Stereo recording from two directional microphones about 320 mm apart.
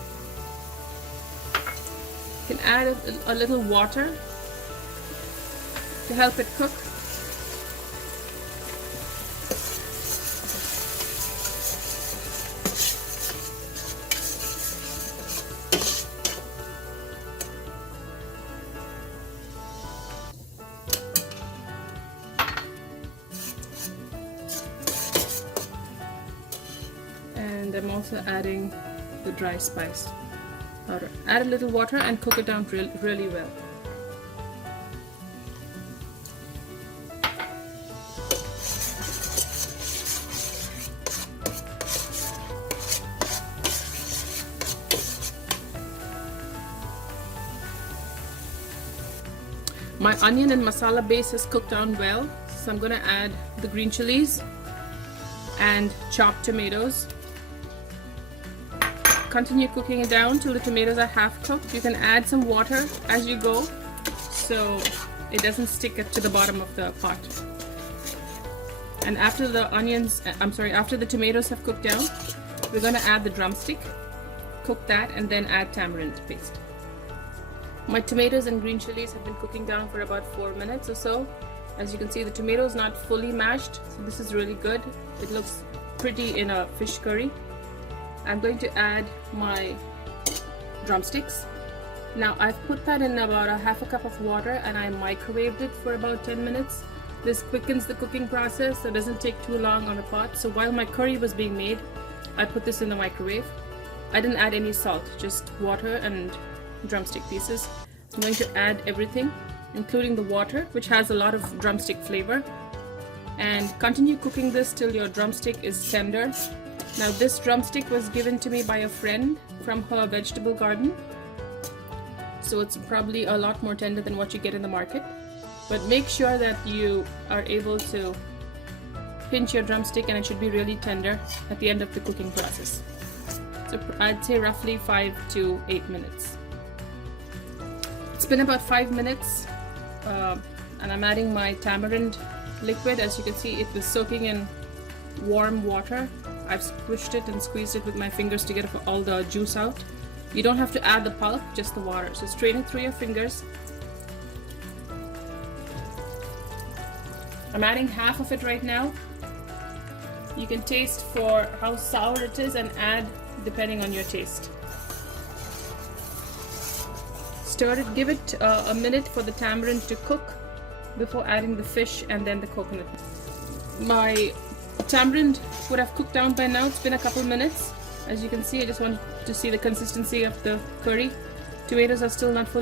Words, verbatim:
You can add a, a little water to help it cook. And I'm also adding the dry spice powder. Add a little water and cook it down re really well. My onion and masala base is cooked down well, so I'm going to add the green chilies and chopped tomatoes. Continue cooking it down till the tomatoes are half cooked. You can add some water as you go so it doesn't stick to the bottom of the pot. And after the onions, I'm sorry, after the tomatoes have cooked down, we're going to add the drumstick, cook that, and then add tamarind paste. My tomatoes and green chilies have been cooking down for about four minutes or so. As you can see, the tomato is not fully mashed, so this is really good. It looks pretty in a fish curry. I'm going to add my drumsticks. Now I've put that in about a half a cup of water and I microwaved it for about ten minutes. This quickens the cooking process, so it doesn't take too long on the pot. So while my curry was being made, I put this in the microwave. I didn't add any salt, just water and drumstick pieces. I'm going to add everything, including the water, which has a lot of drumstick flavor. And continue cooking this till your drumstick is tender. Now this drumstick was given to me by a friend from her vegetable garden, so it's probably a lot more tender than what you get in the market. But make sure that you are able to pinch your drumstick and it should be really tender at the end of the cooking process. So I'd say roughly five to eight minutes. It's been about five minutes uh, and I'm adding my tamarind liquid. As you can see, it was soaking in warm water. I've squished it and squeezed it with my fingers to get all the juice out. You don't have to add the pulp, just the water. So strain it through your fingers. I'm adding half of it right now. You can taste for how sour it is and add depending on your taste. Stir it, give it uh, a minute for the tamarind to cook before adding the fish and then the coconut. My tamarind would have cooked down by now. It's been a couple minutes. As you can see, I just want to see the consistency of the curry. Tomatoes are still not fully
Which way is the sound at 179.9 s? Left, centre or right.
Right.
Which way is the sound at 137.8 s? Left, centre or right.
Right.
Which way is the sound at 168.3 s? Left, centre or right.
Right.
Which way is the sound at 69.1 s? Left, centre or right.
Right.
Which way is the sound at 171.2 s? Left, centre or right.
Right.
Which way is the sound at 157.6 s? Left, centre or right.
Right.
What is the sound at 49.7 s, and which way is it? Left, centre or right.
A woman's voice, right.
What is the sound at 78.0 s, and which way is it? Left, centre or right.
Speech, right.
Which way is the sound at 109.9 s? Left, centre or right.
Right.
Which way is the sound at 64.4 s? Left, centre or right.
Right.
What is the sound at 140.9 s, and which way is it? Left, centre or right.
Speech, right.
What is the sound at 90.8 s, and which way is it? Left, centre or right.
Speech, right.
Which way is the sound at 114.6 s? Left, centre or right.
Right.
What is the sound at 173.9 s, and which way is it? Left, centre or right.
Speech, right.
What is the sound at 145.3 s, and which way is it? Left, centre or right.
Speech, right.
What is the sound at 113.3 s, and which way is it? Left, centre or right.
Speech, right.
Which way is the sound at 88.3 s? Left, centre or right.
Right.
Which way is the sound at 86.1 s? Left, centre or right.
Right.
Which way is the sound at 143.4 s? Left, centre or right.
Right.